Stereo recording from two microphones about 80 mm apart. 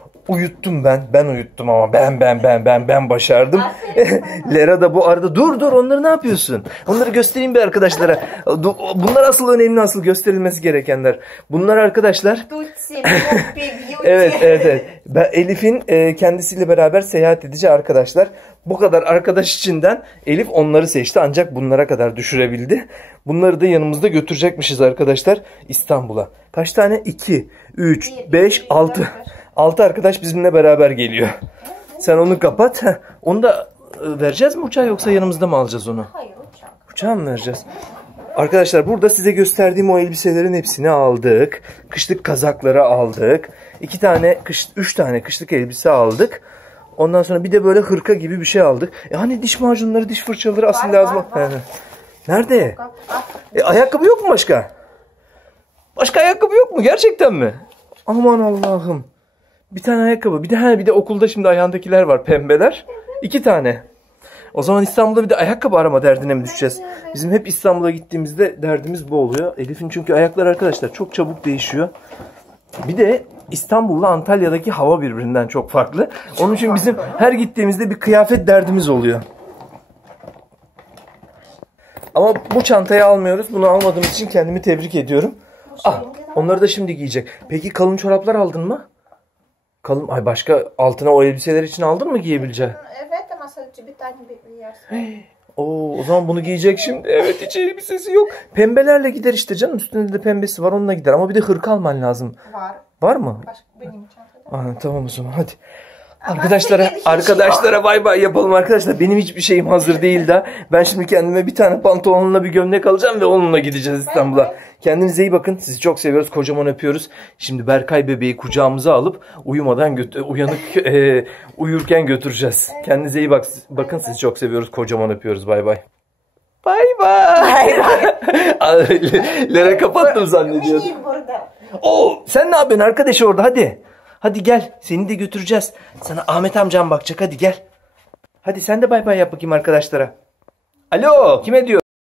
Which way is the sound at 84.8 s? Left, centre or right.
Right.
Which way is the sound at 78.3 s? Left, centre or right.
Right.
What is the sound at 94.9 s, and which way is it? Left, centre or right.
Speech, centre.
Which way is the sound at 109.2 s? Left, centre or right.
Centre.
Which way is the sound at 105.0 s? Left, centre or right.
Right.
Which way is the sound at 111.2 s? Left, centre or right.
Right.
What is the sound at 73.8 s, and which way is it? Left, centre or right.
A man's voice, left.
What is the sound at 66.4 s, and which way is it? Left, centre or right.
Speech, right.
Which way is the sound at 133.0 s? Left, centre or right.
Centre.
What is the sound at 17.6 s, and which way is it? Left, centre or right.
Speech, right.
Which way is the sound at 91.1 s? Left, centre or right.
Right.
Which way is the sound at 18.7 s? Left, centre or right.
Centre.